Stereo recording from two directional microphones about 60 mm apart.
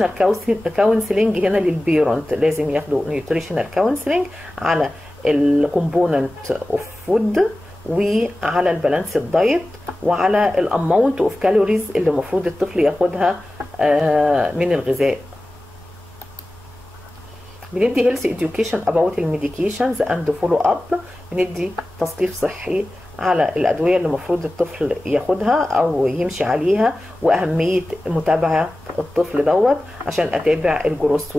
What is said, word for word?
كونسلنج هنا للبيرنت، لازم ياخدوا نيوتريشنال كونسلنج على الكومبوننت اوف فود وعلى البالانس الدايت وعلى الاماونت اوف كالوريز اللي المفروض الطفل ياخدها من الغذاء. بندي هيلث اديوكيشن اباوت الميديكيشنز اند فولو اب، بندي تثقيف صحي على الادويه اللي المفروض الطفل ياخدها او يمشي عليها، واهميه متابعه الطفل دوت عشان اتابع الجروث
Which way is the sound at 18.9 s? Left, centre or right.
Centre.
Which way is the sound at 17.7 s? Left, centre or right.
Centre.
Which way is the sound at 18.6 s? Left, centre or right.
Centre.